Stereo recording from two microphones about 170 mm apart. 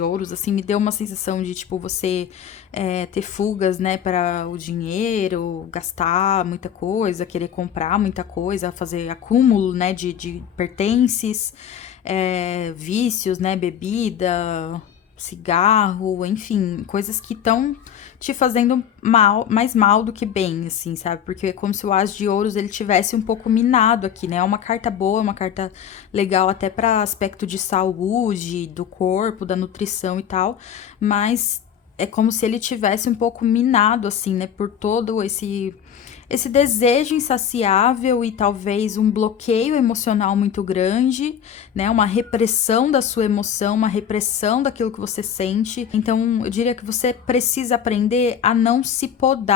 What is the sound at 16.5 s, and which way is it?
Speech, 50° left (ahead or behind).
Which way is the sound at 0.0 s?
50° left (ahead or behind).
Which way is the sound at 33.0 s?
45° left (ahead or behind).